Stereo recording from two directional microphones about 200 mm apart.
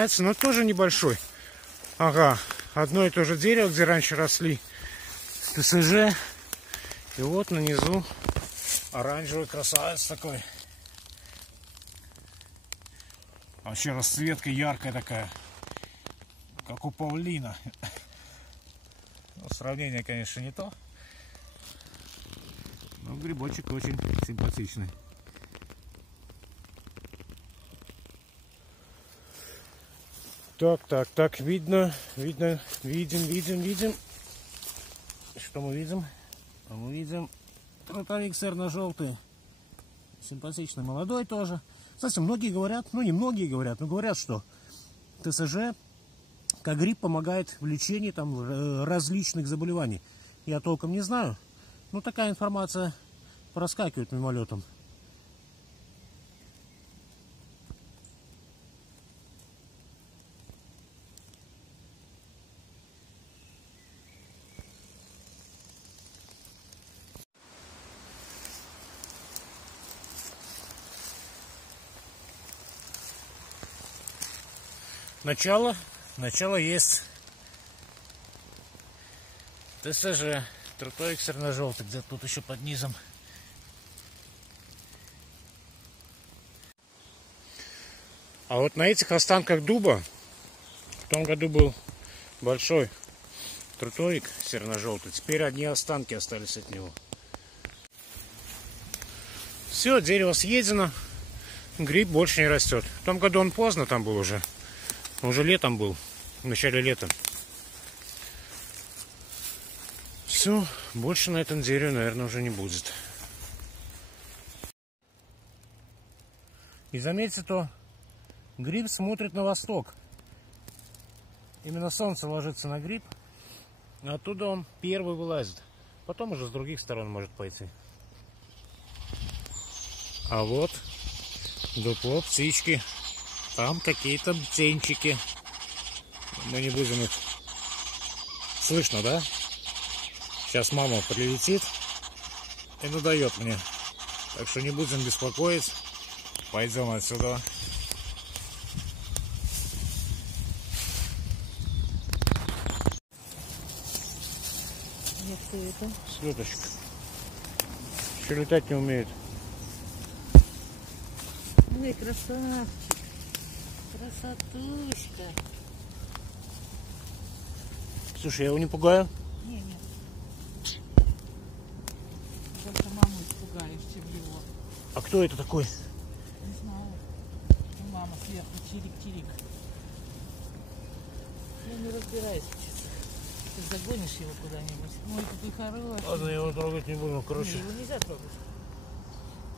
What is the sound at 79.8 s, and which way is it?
Speech, 10° left (ahead or behind).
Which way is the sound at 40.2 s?
25° left (ahead or behind).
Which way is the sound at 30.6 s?
Centre (ahead or behind).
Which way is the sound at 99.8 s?
Centre (ahead or behind).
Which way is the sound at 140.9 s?
10° left (ahead or behind).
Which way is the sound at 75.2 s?
10° left (ahead or behind).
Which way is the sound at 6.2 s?
5° right (ahead or behind).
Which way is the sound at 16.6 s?
15° left (ahead or behind).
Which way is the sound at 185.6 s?
20° left (ahead or behind).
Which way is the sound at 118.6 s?
15° right (ahead or behind).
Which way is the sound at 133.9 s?
10° left (ahead or behind).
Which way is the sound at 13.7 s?
Centre (ahead or behind).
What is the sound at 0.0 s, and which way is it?
Speech, 5° left (ahead or behind).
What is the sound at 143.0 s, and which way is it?
Speech, 15° left (ahead or behind).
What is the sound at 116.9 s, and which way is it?
Speech, 10° right (ahead or behind).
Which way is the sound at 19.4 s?
15° left (ahead or behind).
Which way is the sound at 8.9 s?
15° left (ahead or behind).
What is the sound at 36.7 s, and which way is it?
Speech, 15° left (ahead or behind).